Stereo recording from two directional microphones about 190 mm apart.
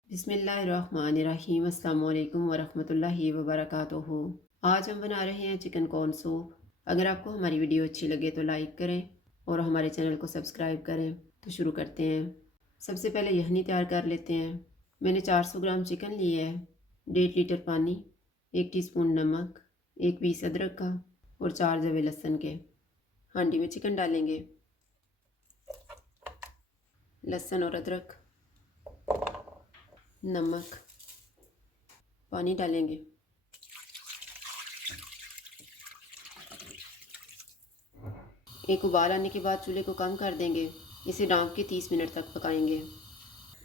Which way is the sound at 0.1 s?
40° left (ahead or behind).